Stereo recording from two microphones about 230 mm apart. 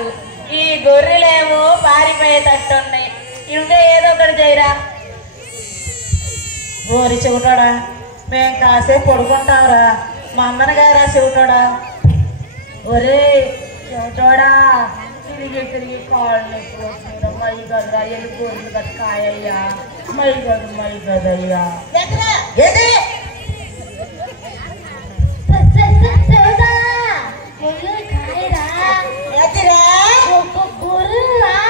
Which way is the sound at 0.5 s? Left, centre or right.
Left.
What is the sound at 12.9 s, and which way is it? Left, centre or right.
Speech, left.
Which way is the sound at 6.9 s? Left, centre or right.
Left.